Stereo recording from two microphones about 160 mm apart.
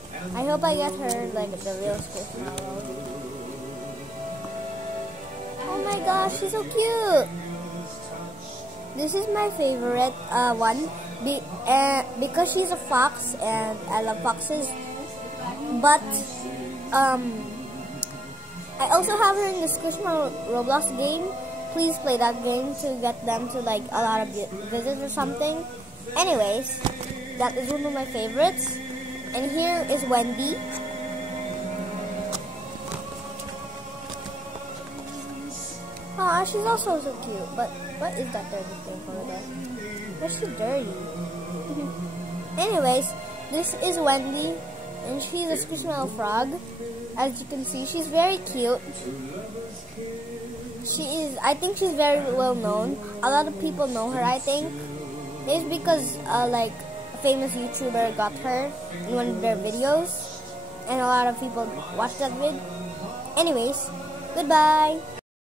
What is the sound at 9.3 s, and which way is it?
Speech, 15° right (ahead or behind).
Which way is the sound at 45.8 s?
15° right (ahead or behind).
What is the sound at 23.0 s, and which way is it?
Speech, 10° right (ahead or behind).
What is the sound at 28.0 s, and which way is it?
Speech, 10° right (ahead or behind).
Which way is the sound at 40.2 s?
15° right (ahead or behind).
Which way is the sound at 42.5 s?
15° right (ahead or behind).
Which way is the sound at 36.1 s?
15° right (ahead or behind).